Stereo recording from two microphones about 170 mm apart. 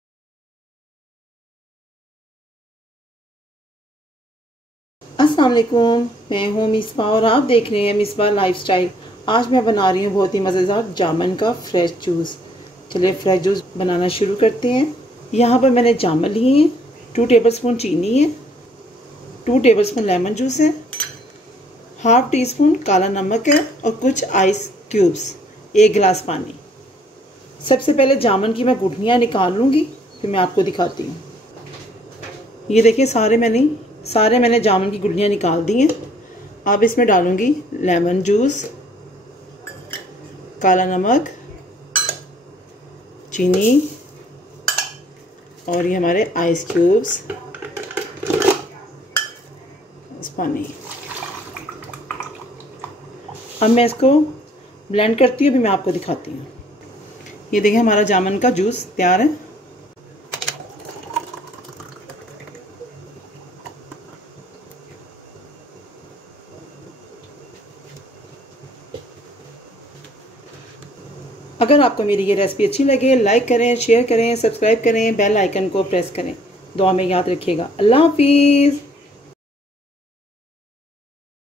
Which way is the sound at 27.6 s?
30° left (ahead or behind).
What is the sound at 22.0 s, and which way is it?
A woman's voice, 40° left (ahead or behind).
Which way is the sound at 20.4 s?
45° left (ahead or behind).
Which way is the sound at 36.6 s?
55° left (ahead or behind).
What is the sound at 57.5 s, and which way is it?
Speech, 50° left (ahead or behind).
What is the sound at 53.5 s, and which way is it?
Speech, 35° left (ahead or behind).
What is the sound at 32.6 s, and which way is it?
A woman's voice, 40° left (ahead or behind).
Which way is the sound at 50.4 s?
55° left (ahead or behind).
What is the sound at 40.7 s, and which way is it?
Speech, 50° left (ahead or behind).